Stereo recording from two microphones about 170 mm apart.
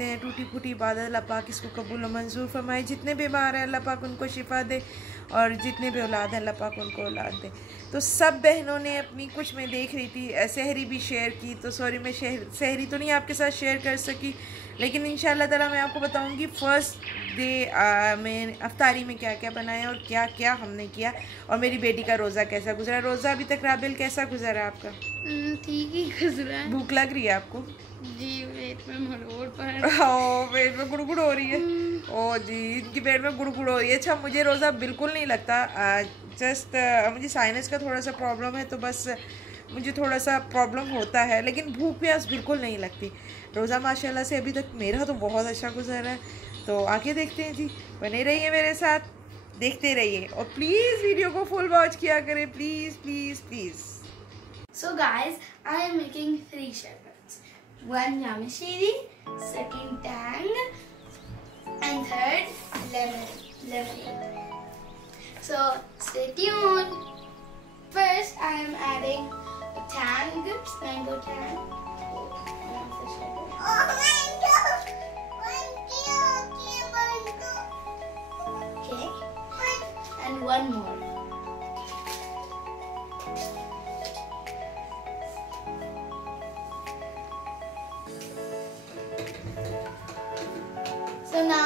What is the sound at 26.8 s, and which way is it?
Speech, 15° left (ahead or behind).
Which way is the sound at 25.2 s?
Centre (ahead or behind).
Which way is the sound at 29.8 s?
15° left (ahead or behind).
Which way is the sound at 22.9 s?
15° left (ahead or behind).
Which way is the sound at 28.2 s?
5° right (ahead or behind).